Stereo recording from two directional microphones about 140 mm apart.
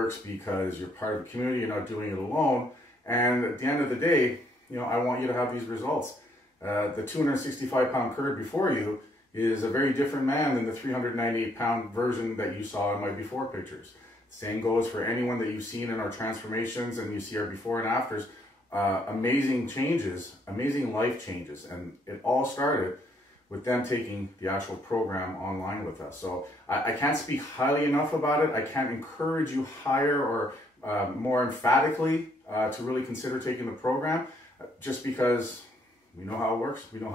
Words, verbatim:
works because you're part of the community, you're not doing it alone. And at the end of the day, you know, I want you to have these results. Uh, the two hundred sixty-five pound Kurt before you is a very different man than the three hundred ninety-eight pound version that you saw in my before pictures. Same goes for anyone that you've seen in our transformations and you see our before and afters. Uh, amazing changes, amazing life changes. And it all started with them taking the actual program online with us. So I, I can't speak highly enough about it. I can't encourage you higher or uh, more emphatically uh, to really consider taking the program, just because we know how it works. We know how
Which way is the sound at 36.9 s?
25° left (ahead or behind).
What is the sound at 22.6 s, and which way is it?
Speech, 20° left (ahead or behind).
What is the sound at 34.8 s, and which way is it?
Speech, 15° left (ahead or behind).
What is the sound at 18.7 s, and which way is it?
Speech, 15° left (ahead or behind).